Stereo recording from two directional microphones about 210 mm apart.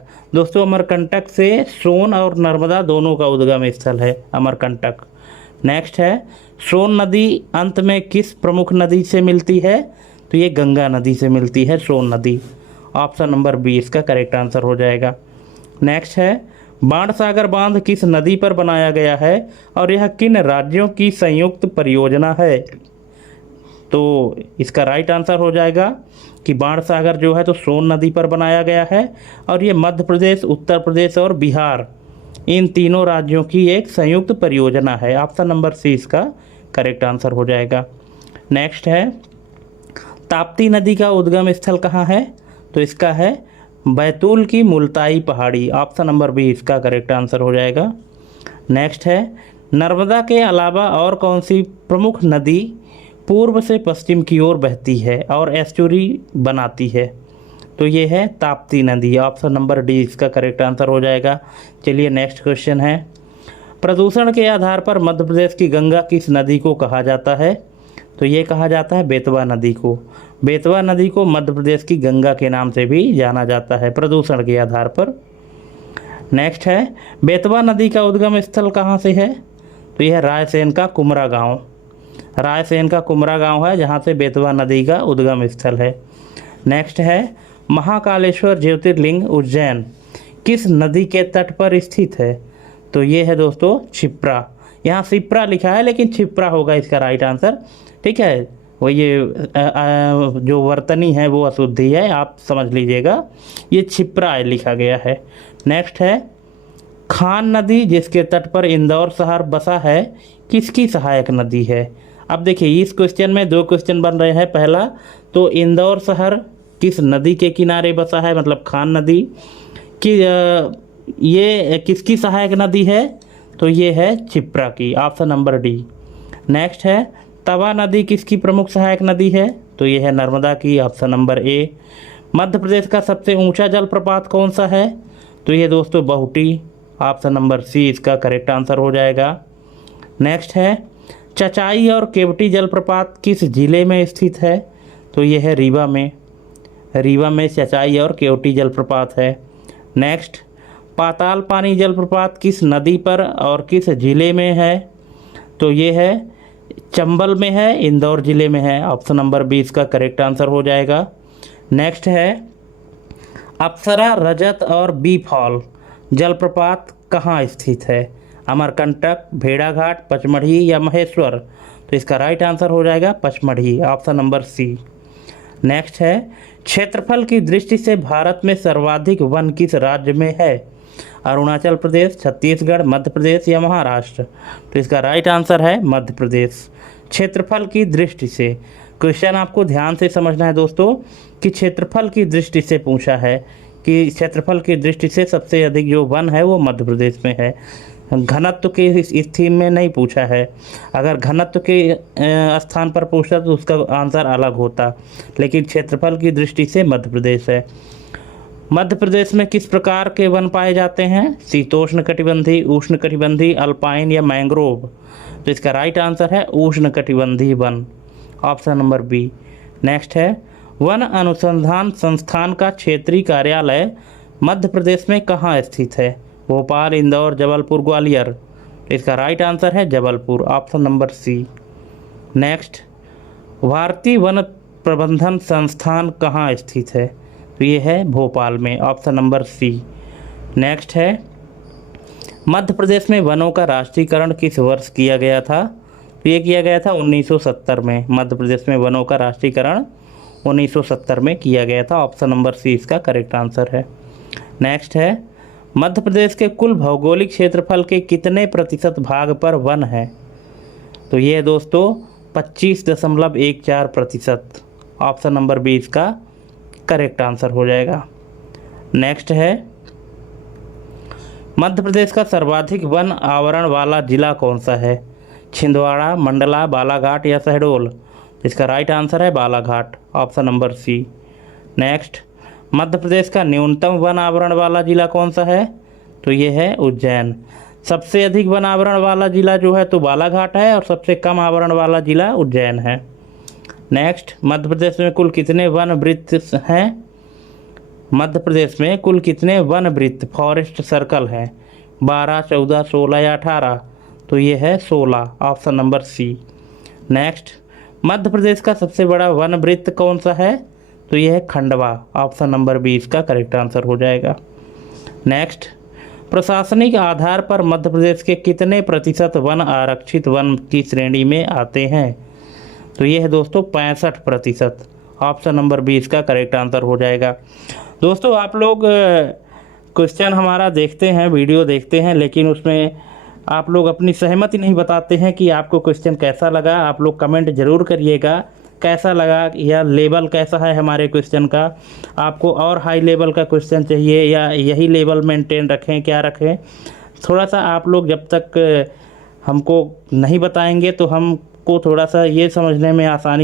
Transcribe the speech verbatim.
दोस्तों अमरकंटक से सोन और नर्मदा दोनों का उद्गम स्थल है अमरकंटक। नेक्स्ट है सोन नदी अंत में किस प्रमुख नदी से मिलती है? तो ये गंगा नदी से मिलती है सोन नदी। ऑप्शन नंबर बी इसका करेक्ट आंसर हो जाएगा। नेक्स्ट है बाणसागर बांध किस नदी पर बनाया गया है और यह किन राज्यों की संयुक्त परियोजना है? तो इसका राइट आंसर हो जाएगा कि बाणसागर जो है तो सोन नदी पर बनाया गया है और ये मध्य प्रदेश, उत्तर प्रदेश और बिहार इन तीनों राज्यों की एक संयुक्त परियोजना है। ऑप्शन नंबर सी इसका करेक्ट आंसर हो जाएगा। नेक्स्ट है ताप्ती नदी का उद्गम स्थल कहाँ है? तो इसका है बैतूल की मुल्ताई पहाड़ी। ऑप्शन नंबर बी इसका करेक्ट आंसर हो जाएगा। नेक्स्ट है नर्मदा के अलावा और कौन सी प्रमुख नदी पूर्व से पश्चिम की ओर बहती है और एस्चुरी बनाती है? तो ये है ताप्ती नदी। ऑप्शन नंबर डी इसका करेक्ट आंसर हो जाएगा। चलिए नेक्स्ट क्वेश्चन है प्रदूषण के आधार पर मध्य प्रदेश की गंगा किस नदी को कहा जाता है? तो ये कहा जाता है बेतवा नदी को। बेतवा नदी को मध्य प्रदेश की गंगा के नाम से भी जाना जाता है प्रदूषण के आधार पर। नेक्स्ट है बेतवा नदी का उद्गम स्थल कहाँ से है? तो यह रायसेन का कुमरा गांव। रायसेन का कुमरा गांव है जहाँ से बेतवा नदी का उद्गम स्थल है। नेक्स्ट है महाकालेश्वर ज्योतिर्लिंग उज्जैन किस नदी के तट पर स्थित है? तो ये है दोस्तों क्षिप्रा। यहाँ शिप्रा लिखा है लेकिन क्षिप्रा होगा इसका राइट आंसर। ठीक है, वो ये आ, आ, जो वर्तनी है वो अशुद्धि है, आप समझ लीजिएगा, ये क्षिप्रा लिखा गया है। नेक्स्ट है खान नदी जिसके तट पर इंदौर शहर बसा है किसकी सहायक नदी है? अब देखिए इस क्वेश्चन में दो क्वेश्चन बन रहे हैं। पहला तो इंदौर शहर किस नदी के किनारे बसा है, मतलब खान नदी कि ये किसकी सहायक नदी है? तो ये है क्षिप्रा की। Option number D. नेक्स्ट है तवा नदी किसकी प्रमुख सहायक नदी है? तो ये है नर्मदा की। Option number A. Madhya Pradesh का सबसे ऊंचा जलप्रपात कौन सा है? तो ये दोस्तों बहुटी। ऑप्शन नंबर सी इसका करेक्ट आंसर हो जाएगा। नेक्स्ट है चचाई और केवटी जलप्रपात किस जिले में स्थित है? तो ये है रीवा में। रीवा में चचाई और केवटी जलप्रपात है। नेक्स्ट पाताल पानी जलप्रपात किस नदी पर और किस जिले में है? तो ये है चंबल में है, इंदौर जिले में है। ऑप्शन नंबर बी इसका करेक्ट आंसर हो जाएगा। नेक्स्ट है अप्सरा, रजत और बी फॉल जलप्रपात कहाँ स्थित है? अमरकंटक, भेड़ाघाट, पचमढ़ी या महेश्वर? तो इसका राइट आंसर हो जाएगा Pachmarhi. Option number C. Next है क्षेत्रफल की दृष्टि से भारत में सर्वाधिक वन किस राज्य में है? अरुणाचल प्रदेश, छत्तीसगढ़, मध्य प्रदेश या महाराष्ट्र? तो इसका राइट आंसर है मध्य प्रदेश। क्षेत्रफल की दृष्टि से, क्वेश्चन आपको ध्यान से समझना है दोस्तों कि क्षेत्रफल की दृष्टि से पूछा है कि क्षेत्रफल की दृष्टि से सबसे अधिक जो वन है वो मध्य प्रदेश में है। घनत्व के इस थीम में नहीं पूछा है। अगर घनत्व के स्थान पर पूछता तो उसका आंसर अलग होता, लेकिन क्षेत्रफल की दृष्टि से मध्य प्रदेश है। मध्य प्रदेश में किस प्रकार के वन पाए जाते हैं? शीतोष्ण कटिबंधी, उष्ण कटिबंधी, अल्पाइन या मैंग्रोव? तो इसका राइट आंसर है उष्ण कटिबंधी one, option number B. Next है, वन अनुसंधान संस्थान का क्षेत्रीय कार्यालय मध्य प्रदेश में कहाँ स्थित है? भोपाल, इंदौर, जबलपुर, ग्वालियर? इसका राइट आंसर है Jabalpur, option number C. Next, भारतीय वन प्रबंधन संस्थान कहाँ स्थित है? तो ये है भोपाल में, ऑप्शन नंबर सी। नेक्स्ट है, मध्य प्रदेश में वनों का राष्ट्रीयकरण किस वर्ष किया गया था? तो ये किया गया था उन्नीस सौ सत्तर में। मध्य प्रदेश में वनों का राष्ट्रीयकरण उन्नीस सौ सत्तर में किया गया था, ऑप्शन नंबर सी इसका करेक्ट आंसर है। नेक्स्ट है, मध्य प्रदेश के कुल भौगोलिक क्षेत्रफल के कितने प्रतिशत भाग पर वन है? तो ये दोस्तों पच्चीस दशमलव एक चार प्रतिशत, ऑप्शन नंबर बी इसका करेक्ट आंसर हो जाएगा। नेक्स्ट है, मध्य प्रदेश का सर्वाधिक वन आवरण वाला जिला कौन सा है? छिंदवाड़ा, मंडला, बालाघाट या शहडोल? इसका राइट आंसर है Balaghat, option number C. Next, Madhya Pradesh का न्यूनतम वन आवरण वाला जिला कौन सा है? तो ये है उज्जैन। सबसे अधिक वन आवरण वाला जिला जो है तो बालाघाट है और सबसे कम आवरण वाला जिला उज्जैन है। नेक्स्ट, मध्य प्रदेश में कुल कितने वन वृत्त हैं? मध्य प्रदेश में कुल कितने वन वृत्त फॉरेस्ट सर्कल हैं? बारह, चौदह, सोलह या अठारह? तो ये है सोलह, option number C. Next, Madhya Pradesh का सबसे बड़ा वन वृत्त कौन सा है? तो यह है खंडवा, ऑप्शन नंबर बी इसका करेक्ट आंसर हो जाएगा। नेक्स्ट, प्रशासनिक आधार पर मध्य प्रदेश के कितने प्रतिशत वन आरक्षित वन की श्रेणी में आते हैं? तो यह है दोस्तों पैंसठ प्रतिशत, ऑप्शन नंबर बी इसका करेक्ट आंसर हो जाएगा। दोस्तों आप लोग क्वेश्चन हमारा देखते हैं, वीडियो देखते हैं, लेकिन उसमें आप लोग अपनी सहमति नहीं बताते हैं कि आपको क्वेश्चन कैसा लगा। आप लोग कमेंट ज़रूर करिएगा कैसा लगा, या लेवल कैसा है हमारे क्वेश्चन का, आपको और हाई लेवल का क्वेश्चन चाहिए या यही लेवल मेंटेन रखें, क्या रखें। थोड़ा सा आप लोग जब तक हमको नहीं बताएंगे तो हमको थोड़ा सा ये समझने में आसानी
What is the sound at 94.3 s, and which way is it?
Speech, 45° right (ahead or behind).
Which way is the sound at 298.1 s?
35° right (ahead or behind).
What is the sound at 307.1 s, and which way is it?
Speech, 35° right (ahead or behind).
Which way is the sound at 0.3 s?
45° right (ahead or behind).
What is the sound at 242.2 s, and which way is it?
Speech, 35° right (ahead or behind).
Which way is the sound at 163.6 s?
45° right (ahead or behind).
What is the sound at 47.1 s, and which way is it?
Speech, 40° right (ahead or behind).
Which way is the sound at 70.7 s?
35° right (ahead or behind).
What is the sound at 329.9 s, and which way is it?
A man's voice, 45° right (ahead or behind).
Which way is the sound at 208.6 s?
35° right (ahead or behind).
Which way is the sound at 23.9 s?
45° right (ahead or behind).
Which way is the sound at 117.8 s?
35° right (ahead or behind).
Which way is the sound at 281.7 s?
35° right (ahead or behind).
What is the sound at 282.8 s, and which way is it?
Speech, 35° right (ahead or behind).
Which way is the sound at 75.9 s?
35° right (ahead or behind).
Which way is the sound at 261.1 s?
35° right (ahead or behind).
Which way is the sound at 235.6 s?
40° right (ahead or behind).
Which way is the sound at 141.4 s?
35° right (ahead or behind).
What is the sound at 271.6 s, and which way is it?
Speech, 35° right (ahead or behind).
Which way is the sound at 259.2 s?
40° right (ahead or behind).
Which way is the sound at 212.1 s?
40° right (ahead or behind).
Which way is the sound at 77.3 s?
40° right (ahead or behind).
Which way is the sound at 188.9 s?
45° right (ahead or behind).